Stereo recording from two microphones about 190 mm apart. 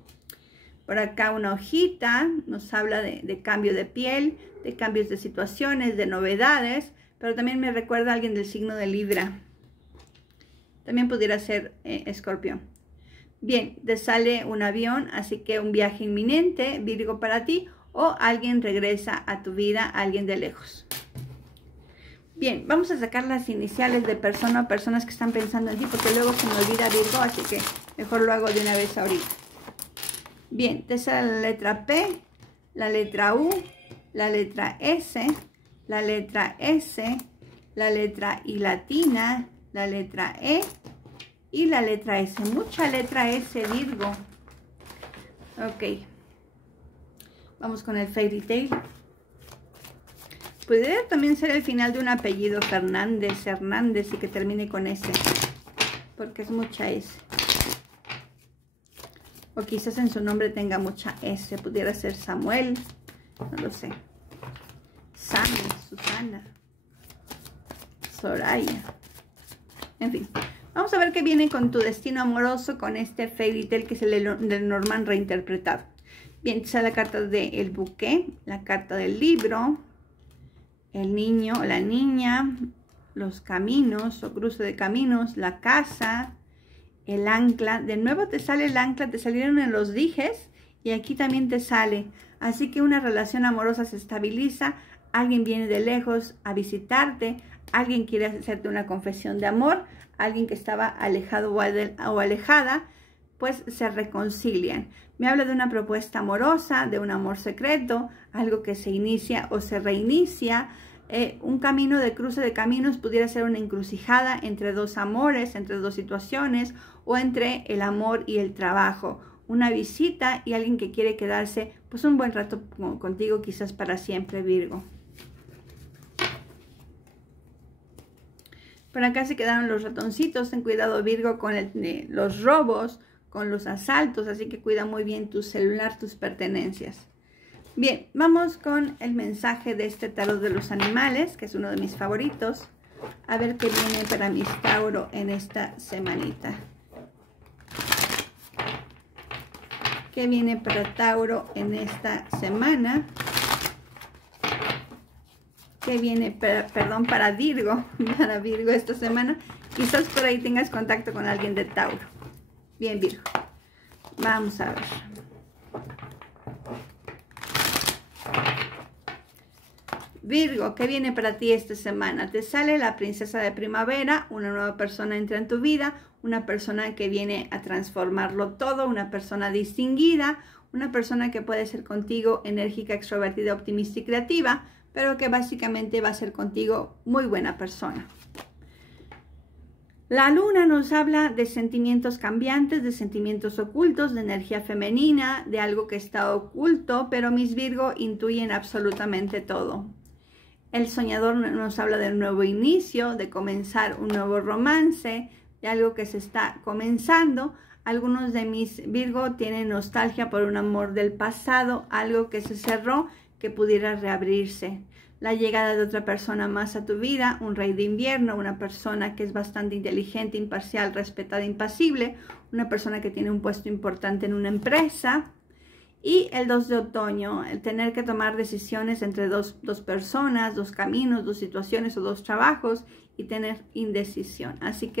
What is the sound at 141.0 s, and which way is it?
Speech, 10° left (ahead or behind).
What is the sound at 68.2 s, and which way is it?
Speech, 20° left (ahead or behind).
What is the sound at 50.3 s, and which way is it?
Speech, 10° left (ahead or behind).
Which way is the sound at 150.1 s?
20° left (ahead or behind).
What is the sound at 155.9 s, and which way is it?
Speech, 20° left (ahead or behind).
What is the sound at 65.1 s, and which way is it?
Speech, 10° left (ahead or behind).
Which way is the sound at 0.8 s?
10° left (ahead or behind).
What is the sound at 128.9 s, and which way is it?
Speech, 5° left (ahead or behind).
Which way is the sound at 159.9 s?
10° left (ahead or behind).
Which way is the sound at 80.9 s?
5° left (ahead or behind).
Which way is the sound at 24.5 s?
5° right (ahead or behind).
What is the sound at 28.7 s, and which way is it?
Speech, 25° left (ahead or behind).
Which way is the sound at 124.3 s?
15° left (ahead or behind).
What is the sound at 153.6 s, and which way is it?
Shuffling cards, 15° left (ahead or behind).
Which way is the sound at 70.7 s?
10° left (ahead or behind).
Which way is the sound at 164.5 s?
10° left (ahead or behind).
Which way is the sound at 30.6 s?
20° left (ahead or behind).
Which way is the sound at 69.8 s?
15° left (ahead or behind).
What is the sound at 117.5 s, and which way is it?
Speech, 5° left (ahead or behind).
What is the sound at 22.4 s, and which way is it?
Speech, 5° left (ahead or behind).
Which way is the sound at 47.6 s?
25° left (ahead or behind).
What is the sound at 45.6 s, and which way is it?
Speech, 5° right (ahead or behind).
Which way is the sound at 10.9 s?
5° left (ahead or behind).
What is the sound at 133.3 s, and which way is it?
Speech, 15° left (ahead or behind).